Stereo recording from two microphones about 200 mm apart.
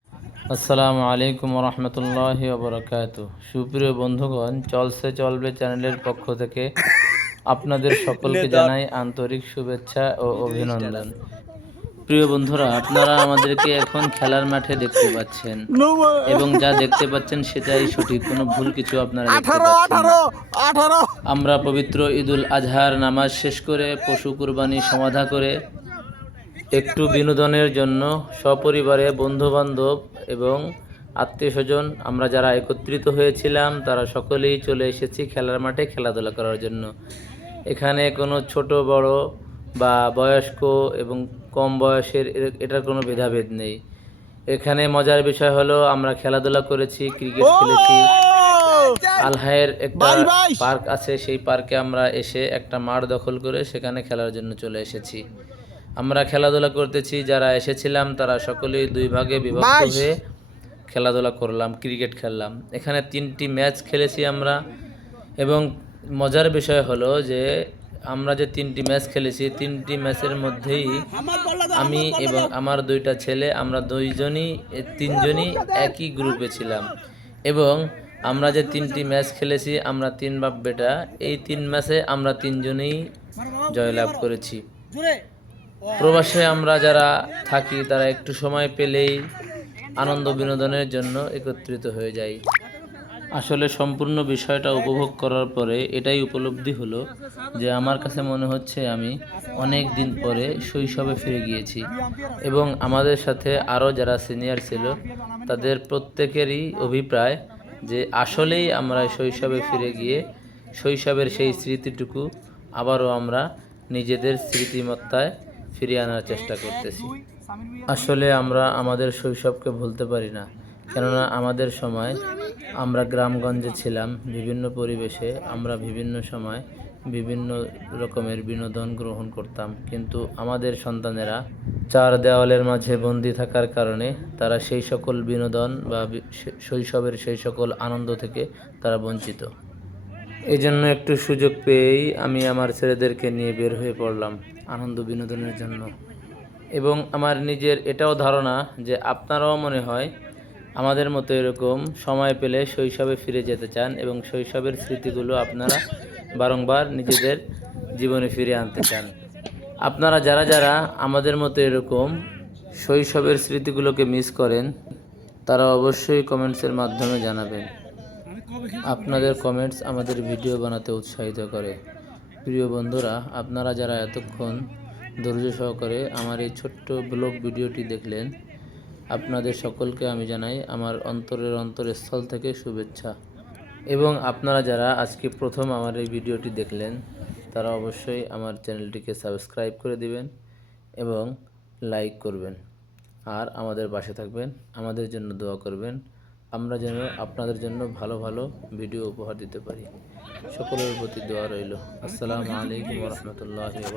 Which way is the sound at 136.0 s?
5° left (ahead or behind).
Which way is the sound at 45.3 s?
5° left (ahead or behind).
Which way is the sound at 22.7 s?
Centre (ahead or behind).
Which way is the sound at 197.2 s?
10° left (ahead or behind).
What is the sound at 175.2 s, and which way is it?
Speech, 20° left (ahead or behind).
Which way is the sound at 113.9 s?
5° left (ahead or behind).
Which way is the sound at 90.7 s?
Centre (ahead or behind).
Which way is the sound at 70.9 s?
45° left (ahead or behind).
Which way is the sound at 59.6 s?
20° right (ahead or behind).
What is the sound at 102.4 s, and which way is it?
Speech, 5° left (ahead or behind).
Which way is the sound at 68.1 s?
Centre (ahead or behind).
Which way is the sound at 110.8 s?
5° left (ahead or behind).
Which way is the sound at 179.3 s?
20° left (ahead or behind).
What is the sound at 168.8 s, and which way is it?
Speech, 20° left (ahead or behind).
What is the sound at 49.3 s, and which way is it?
Speech, 5° left (ahead or behind).